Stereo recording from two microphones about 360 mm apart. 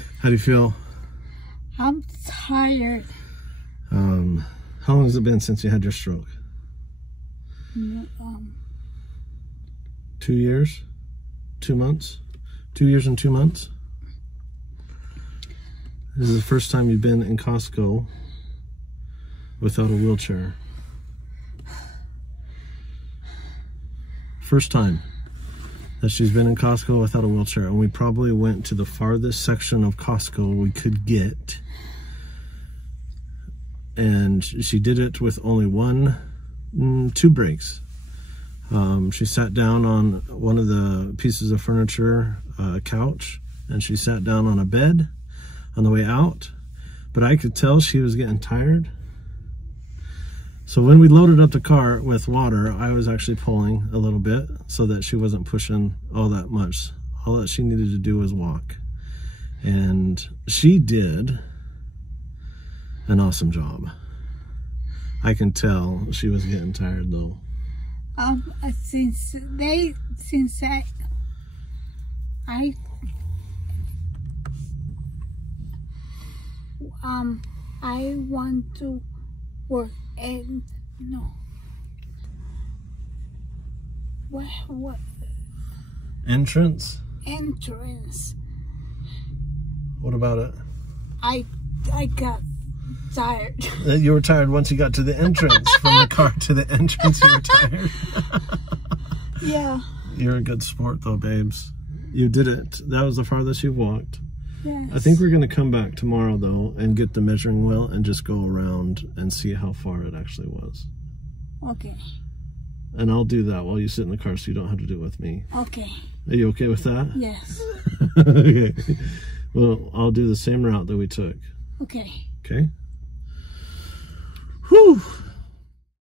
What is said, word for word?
How do you feel? I'm tired. Um, how long has it been since you had your stroke? Um, two years? Two months? Two years and two months? This is the first time you've been in Costco without a wheelchair. First time that she's been in Costco without a wheelchair, and we probably went to the farthest section of Costco we could get, and she did it with only one, two breaks. Um, she sat down on one of the pieces of furniture, a uh, couch, and she sat down on a bed on the way out, but I could tell she was getting tired. So when we loaded up the car with water, I was actually pulling a little bit so that she wasn't pushing all that much. All that she needed to do was walk. And she did an awesome job. I can tell she was getting tired though. Um, since they, since I, I, um, I want to work. And no. What? What? Entrance? Entrance. What about it? I I got tired. You were tired once you got to the entrance. From the car to the entrance, you were tired. Yeah. You're a good sport though, babes. You did it. That was the farthest you've walked. Yes. I think we're going to come back tomorrow though and get the measuring wheel and just go around and see how far it actually was. Okay. And I'll do that while you sit in the car so you don't have to do it with me. Okay. Are you okay with that? Yes. Okay. Well, I'll do the same route that we took. Okay. Okay? Whew.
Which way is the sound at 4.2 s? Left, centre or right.
Centre.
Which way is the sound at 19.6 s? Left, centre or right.
Centre.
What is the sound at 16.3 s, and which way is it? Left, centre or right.
Speech, centre.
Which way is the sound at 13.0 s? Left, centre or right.
Centre.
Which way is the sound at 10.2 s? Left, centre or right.
Centre.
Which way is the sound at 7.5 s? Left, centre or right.
Centre.